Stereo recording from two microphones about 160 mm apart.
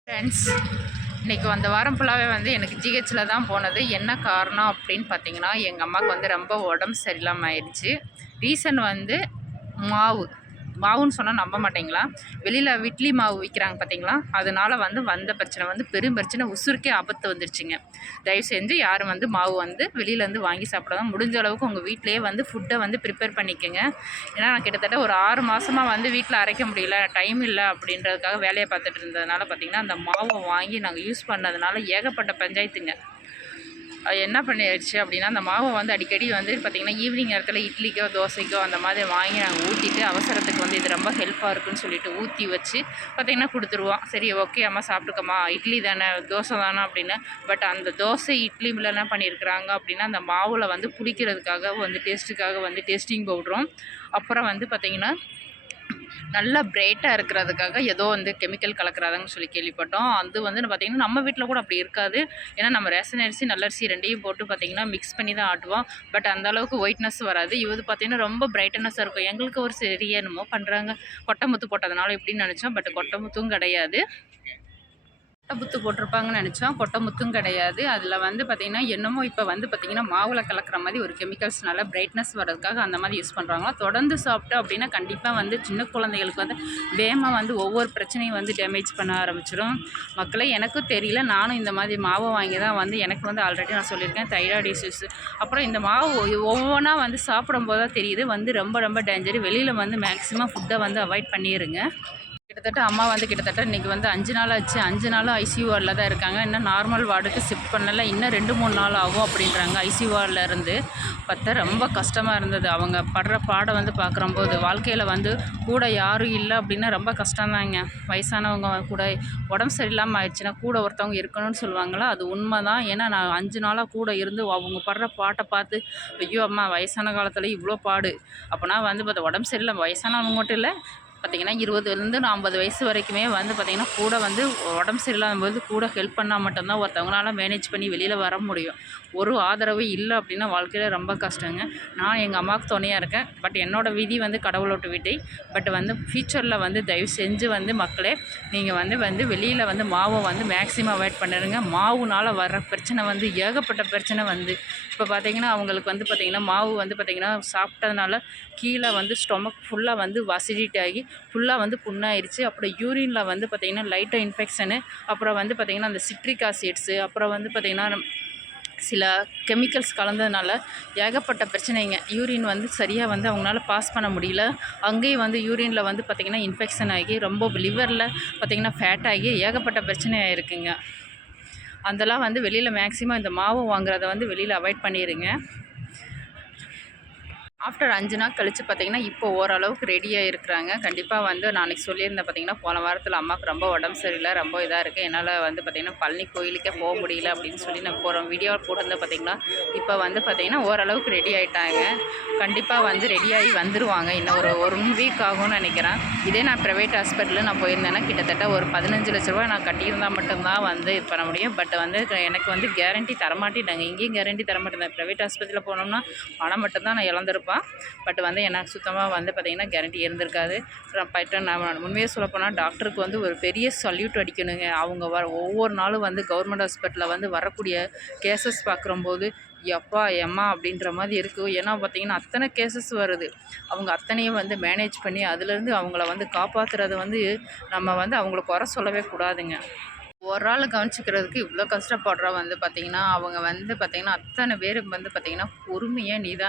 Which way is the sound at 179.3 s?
5° right (ahead or behind).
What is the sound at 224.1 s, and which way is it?
Speech, 5° right (ahead or behind).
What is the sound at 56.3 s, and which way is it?
Speech, centre (ahead or behind).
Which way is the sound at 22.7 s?
5° right (ahead or behind).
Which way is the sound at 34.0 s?
Centre (ahead or behind).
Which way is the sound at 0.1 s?
5° right (ahead or behind).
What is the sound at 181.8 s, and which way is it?
Speech, 5° right (ahead or behind).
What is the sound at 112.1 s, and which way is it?
Speech, 5° right (ahead or behind).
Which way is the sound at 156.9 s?
5° right (ahead or behind).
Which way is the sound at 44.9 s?
5° right (ahead or behind).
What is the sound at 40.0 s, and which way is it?
Speech, 10° right (ahead or behind).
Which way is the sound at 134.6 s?
10° right (ahead or behind).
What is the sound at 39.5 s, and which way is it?
Speech, 70° left (ahead or behind).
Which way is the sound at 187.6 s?
5° right (ahead or behind).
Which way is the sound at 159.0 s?
5° right (ahead or behind).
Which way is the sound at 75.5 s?
10° right (ahead or behind).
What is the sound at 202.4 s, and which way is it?
Speech, 5° right (ahead or behind).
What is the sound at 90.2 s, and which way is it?
A woman's voice, centre (ahead or behind).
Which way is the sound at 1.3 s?
Centre (ahead or behind).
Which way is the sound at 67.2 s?
5° right (ahead or behind).